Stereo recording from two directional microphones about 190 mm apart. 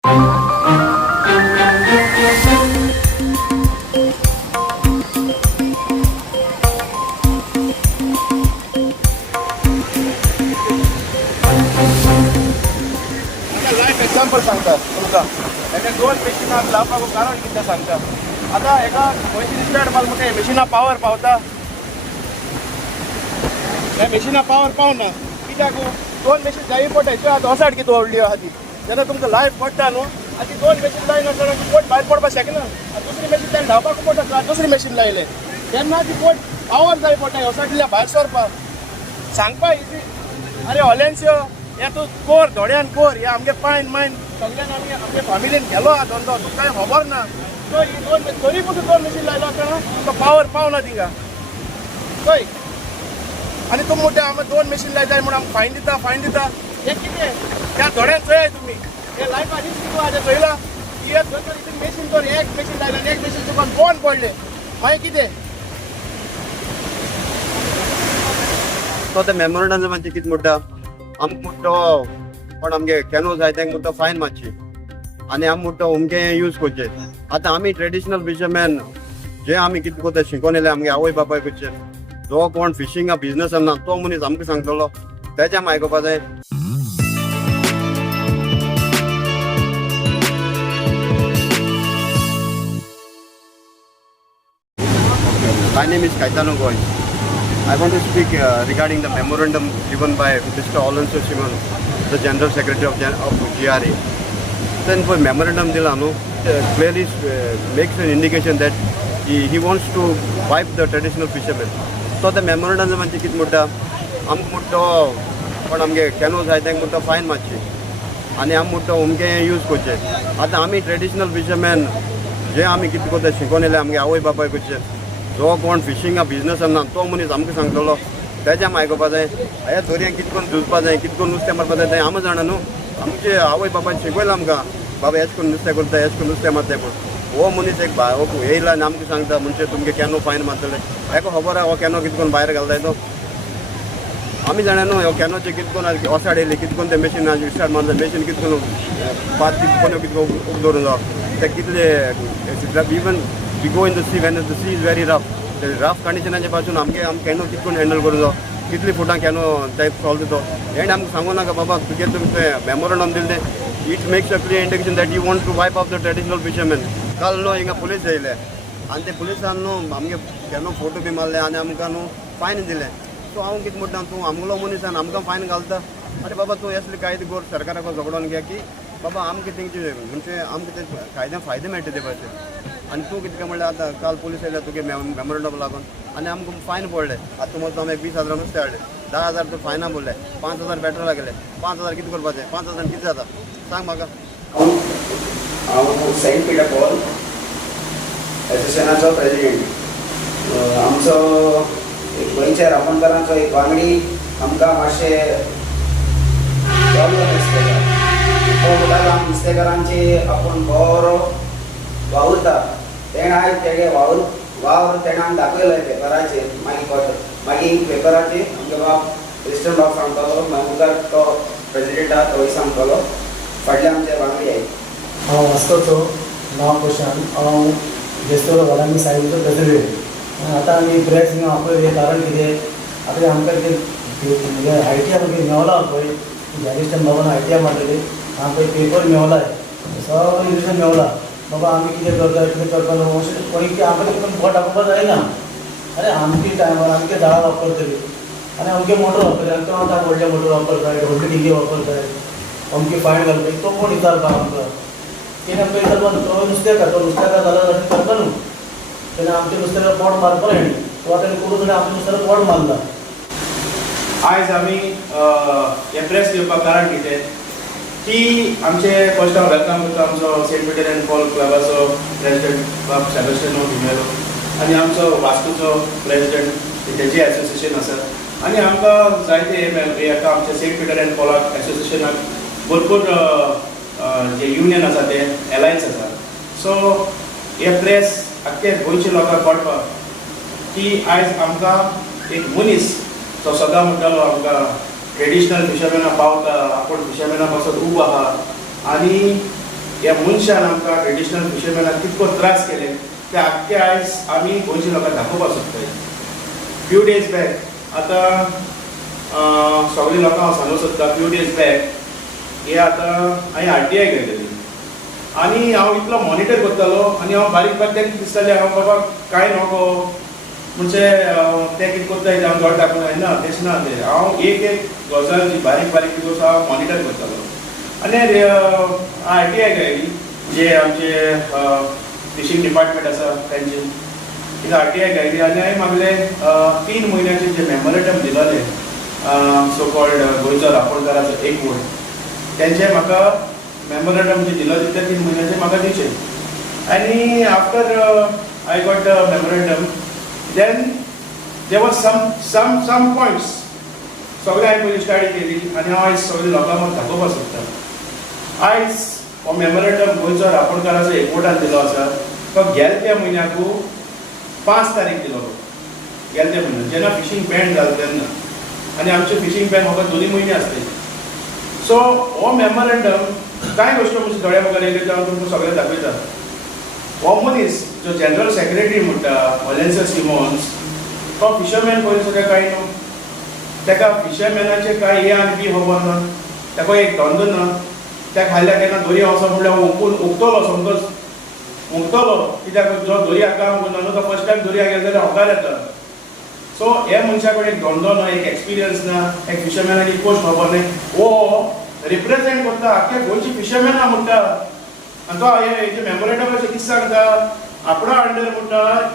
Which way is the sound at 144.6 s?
10° right (ahead or behind).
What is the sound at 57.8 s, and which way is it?
Speech, 10° right (ahead or behind).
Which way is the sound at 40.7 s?
10° right (ahead or behind).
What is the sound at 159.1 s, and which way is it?
Speech, 10° right (ahead or behind).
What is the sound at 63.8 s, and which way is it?
Speech, 20° right (ahead or behind).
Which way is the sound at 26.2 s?
20° right (ahead or behind).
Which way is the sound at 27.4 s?
15° right (ahead or behind).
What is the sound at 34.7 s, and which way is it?
Speech, 20° right (ahead or behind).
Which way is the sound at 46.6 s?
15° right (ahead or behind).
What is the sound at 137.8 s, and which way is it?
Speech, 10° right (ahead or behind).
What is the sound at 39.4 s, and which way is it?
Speech, 15° right (ahead or behind).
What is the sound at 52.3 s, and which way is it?
Speech, 20° right (ahead or behind).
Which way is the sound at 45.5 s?
15° right (ahead or behind).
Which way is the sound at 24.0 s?
35° right (ahead or behind).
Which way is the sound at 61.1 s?
10° right (ahead or behind).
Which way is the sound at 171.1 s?
10° right (ahead or behind).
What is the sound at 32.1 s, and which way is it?
Speech, 15° right (ahead or behind).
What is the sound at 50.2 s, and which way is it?
Speech, 10° right (ahead or behind).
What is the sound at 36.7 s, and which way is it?
Speech, 25° right (ahead or behind).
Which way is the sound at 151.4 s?
10° right (ahead or behind).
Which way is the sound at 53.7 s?
15° right (ahead or behind).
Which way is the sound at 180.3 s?
15° right (ahead or behind).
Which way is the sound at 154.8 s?
10° right (ahead or behind).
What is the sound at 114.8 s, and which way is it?
Speech, 10° right (ahead or behind).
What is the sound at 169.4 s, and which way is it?
Speech, 15° right (ahead or behind).